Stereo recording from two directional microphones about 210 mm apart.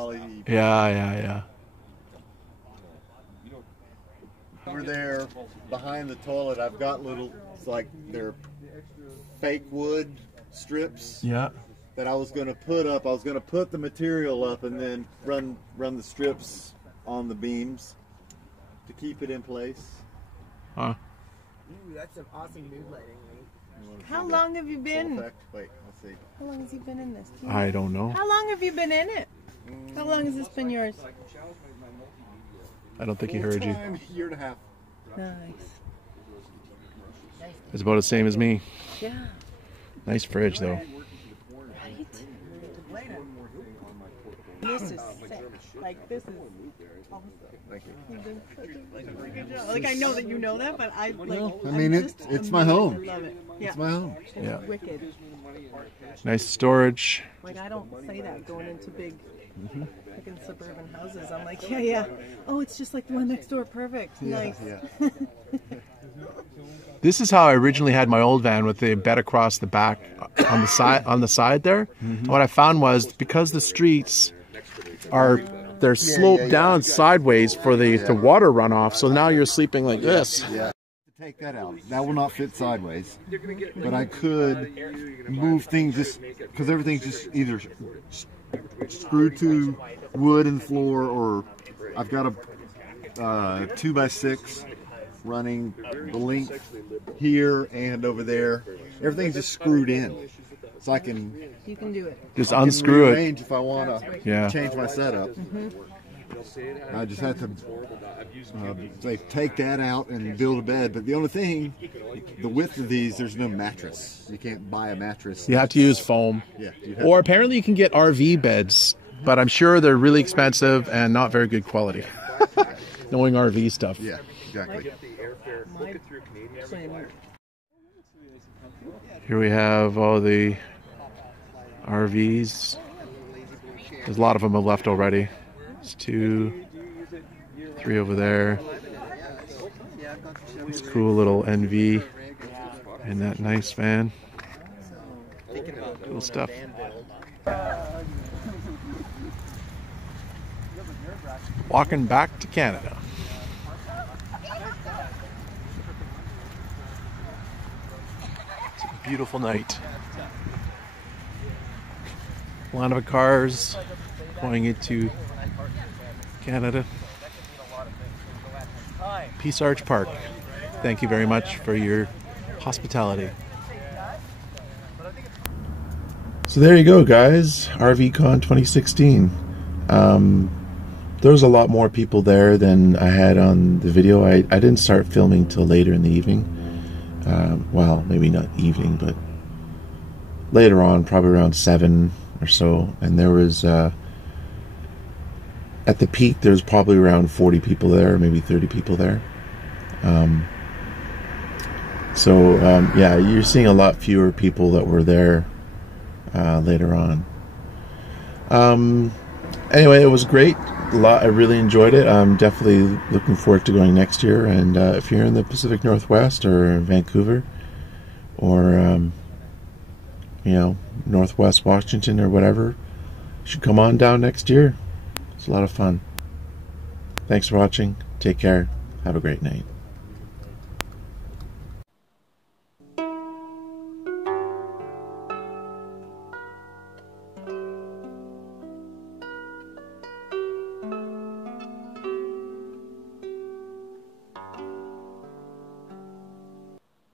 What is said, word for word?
Yeah, yeah, yeah. Over there behind the toilet, I've got little, it's like they're fake wood strips. Yeah. That I was going to put up. I was going to put the material up and then run run the strips on the beams to keep it in place. Huh. Ooh, that's some awesome mood lighting. How long have you been? Wait, let's see. How long has he been in this? Do I don't know. How long have you been in it? How long has this been yours? I don't think he heard you. A year and a half. Nice. It's about the same as me. Yeah. Nice fridge though. Right? This is sick. Like this is awesome. Thank you. You did such a, like, a pretty good job. Like I know that you know that, but I like. Well, I mean, it's it's my home. I love it. Yeah. It's my home. It's yeah. Wicked. Nice storage. Like I don't say that going into big, mm-hmm. fucking suburban houses. I'm like, yeah, yeah. Oh, it's just like the one next door. Perfect. Yeah, nice. Yeah. This is how I originally had my old van with the bed across the back on the side on the side there. Mm-hmm. What I found was because the streets are they're sloped yeah, yeah, down yeah. sideways for the, yeah. the water runoff, so now you're sleeping like this. Yeah. Take that out. That will not fit sideways. But I could move things just because everything's just either screwed to wood and floor, or I've got a uh, two by six running the length here and over there. Everything's just screwed in, so I can. You can do it. Just I unscrew can rearrange it if I want to yeah. change my setup. Mm-hmm. I just had to uh, say, take that out and build a bed. But the only thing, the width of these, there's no mattress. You can't buy a mattress. You have to use foam. Yeah. Or apparently you can get R V beds, but I'm sure they're really expensive and not very good quality. Knowing R V stuff. Yeah, exactly. Here we have all the R Vs. There's a lot of them have left already. There's two, three over there. This cool little N V and that nice van. Cool stuff. Walking back to Canada. It's a beautiful night. A lot of cars going into Canada. Peace Arch Park. Thank you very much for your hospitality. So there you go, guys. RVCon twenty sixteen. Um, there was a lot more people there than I had on the video. I, I didn't start filming till later in the evening. Um, well, maybe not evening, but later on, probably around seven or so. And there was... Uh, At the peak, there's probably around forty people there, maybe thirty people there. Um, so, um, yeah, you're seeing a lot fewer people that were there uh, later on. Um, anyway, it was great. A lot, I really enjoyed it. I'm definitely looking forward to going next year. And uh, if you're in the Pacific Northwest or Vancouver or, um, you know, Northwest Washington or whatever, you should come on down next year. It's a lot of fun. Thanks for watching. Take care. Have a great night.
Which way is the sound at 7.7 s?
50° right (ahead or behind).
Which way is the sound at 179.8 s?
35° left (ahead or behind).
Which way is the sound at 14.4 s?
5° left (ahead or behind).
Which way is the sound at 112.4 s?
30° left (ahead or behind).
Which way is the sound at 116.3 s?
45° left (ahead or behind).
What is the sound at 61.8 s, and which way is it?
Speech, 35° left (ahead or behind).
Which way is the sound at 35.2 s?
45° left (ahead or behind).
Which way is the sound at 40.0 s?
5° right (ahead or behind).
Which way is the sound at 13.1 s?
20° right (ahead or behind).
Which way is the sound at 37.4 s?
5° right (ahead or behind).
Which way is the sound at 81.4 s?
30° left (ahead or behind).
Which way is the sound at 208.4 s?
35° left (ahead or behind).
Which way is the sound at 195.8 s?
35° left (ahead or behind).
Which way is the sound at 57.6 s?
10° left (ahead or behind).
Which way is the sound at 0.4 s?
5° right (ahead or behind).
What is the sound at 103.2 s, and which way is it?
A man's voice, 45° left (ahead or behind).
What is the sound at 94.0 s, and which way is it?
Speech, 55° left (ahead or behind).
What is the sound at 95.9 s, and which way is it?
A man's voice, 20° left (ahead or behind).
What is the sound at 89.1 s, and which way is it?
Speech, 10° left (ahead or behind).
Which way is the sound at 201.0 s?
30° left (ahead or behind).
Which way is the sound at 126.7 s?
40° left (ahead or behind).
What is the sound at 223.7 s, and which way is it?
Speech, 35° left (ahead or behind).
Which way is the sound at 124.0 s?
45° left (ahead or behind).